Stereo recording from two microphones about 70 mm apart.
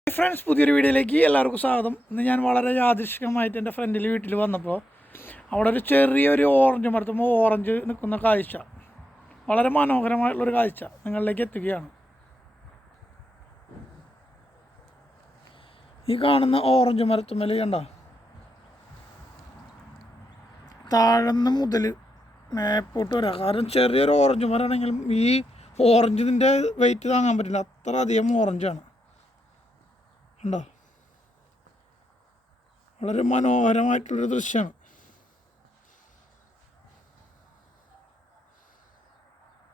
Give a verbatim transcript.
Friends, പുതിയൊരു വീഡിയോയിലേക്ക് എല്ലാവർക്കും സ്വാഗതം. ഇന്ന് ഞാൻ വളരെ യാദൃശ്ചികമായിട്ട് എൻ്റെ ഫ്രണ്ടിൻ്റെ വീട്ടിൽ വന്നപ്പോൾ അവിടെ ഒരു ചെറിയൊരു ഓറഞ്ച് മരത്തുമ്പോൾ ഓറഞ്ച് നിൽക്കുന്ന കാഴ്ച, വളരെ മനോഹരമായിട്ടുള്ളൊരു കാഴ്ച നിങ്ങളിലേക്ക് എത്തുകയാണ്. ഈ കാണുന്ന ഓറഞ്ച് മരത്തുമ്മൽ കണ്ട താഴന്ന് മുതൽ മേപ്പോട്ട് വരാം. കാരണം ചെറിയൊരു ഓറഞ്ച് മരമാണെങ്കിലും ഈ ഓറഞ്ചിൻ്റെ വെയിറ്റ് താങ്ങാൻ പറ്റില്ല, അത്ര അധികം ഓറഞ്ചാണ്. ഉണ്ടോ, വളരെ മനോഹരമായിട്ടുള്ളൊരു ദൃശ്യമാണ്.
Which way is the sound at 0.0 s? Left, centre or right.
Left.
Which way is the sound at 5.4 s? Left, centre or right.
Centre.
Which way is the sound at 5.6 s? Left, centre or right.
Left.